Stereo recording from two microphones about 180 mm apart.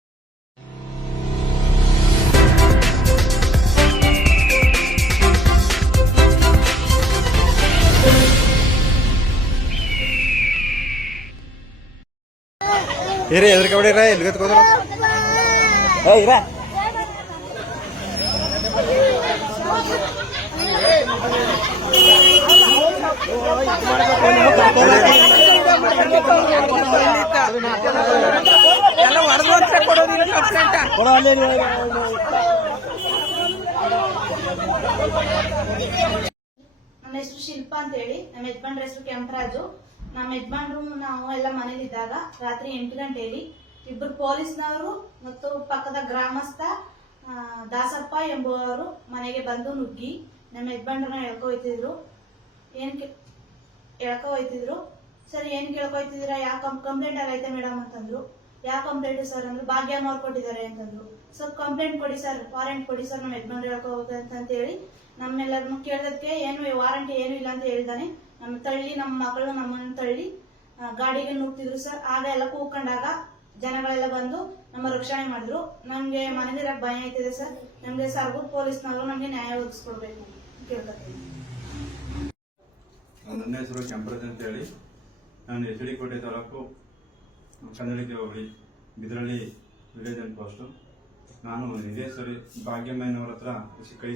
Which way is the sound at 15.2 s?
50° left (ahead or behind).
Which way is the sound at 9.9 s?
Centre (ahead or behind).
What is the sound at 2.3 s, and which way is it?
Music, centre (ahead or behind).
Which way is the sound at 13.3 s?
Centre (ahead or behind).